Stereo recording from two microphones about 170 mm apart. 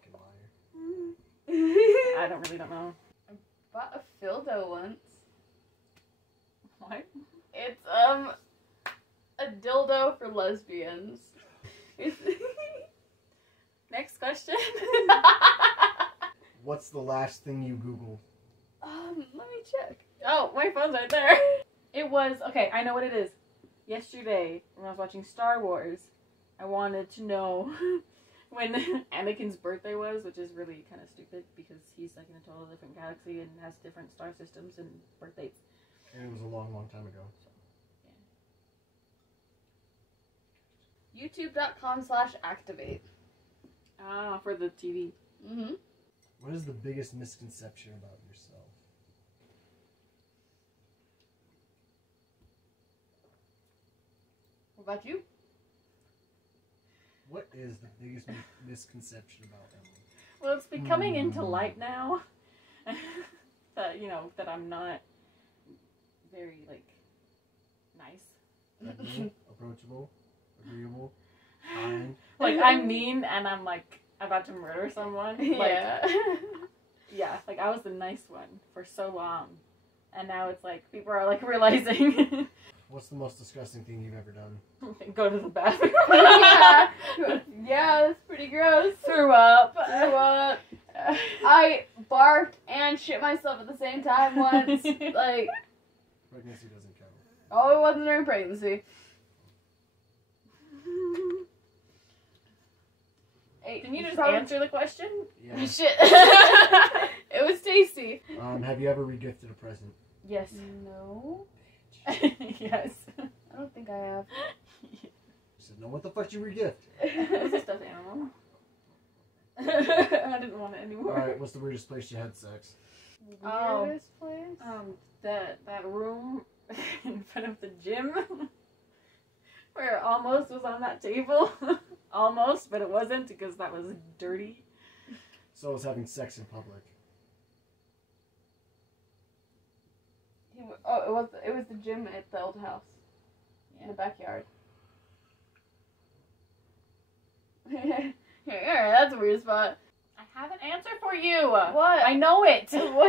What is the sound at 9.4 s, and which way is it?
Speech, 20° left (ahead or behind).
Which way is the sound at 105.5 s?
15° left (ahead or behind).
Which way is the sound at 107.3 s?
15° left (ahead or behind).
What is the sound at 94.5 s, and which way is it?
A woman's voice, 10° right (ahead or behind).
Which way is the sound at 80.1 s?
10° right (ahead or behind).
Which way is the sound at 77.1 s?
10° right (ahead or behind).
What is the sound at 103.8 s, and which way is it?
A woman's voice, 10° right (ahead or behind).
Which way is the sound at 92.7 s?
20° left (ahead or behind).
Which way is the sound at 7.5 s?
15° left (ahead or behind).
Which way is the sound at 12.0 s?
20° left (ahead or behind).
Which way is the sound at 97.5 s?
15° left (ahead or behind).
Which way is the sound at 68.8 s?
15° left (ahead or behind).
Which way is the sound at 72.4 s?
10° right (ahead or behind).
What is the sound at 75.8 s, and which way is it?
A woman's voice, 20° left (ahead or behind).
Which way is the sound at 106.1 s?
15° right (ahead or behind).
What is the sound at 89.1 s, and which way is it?
A woman's voice, 10° right (ahead or behind).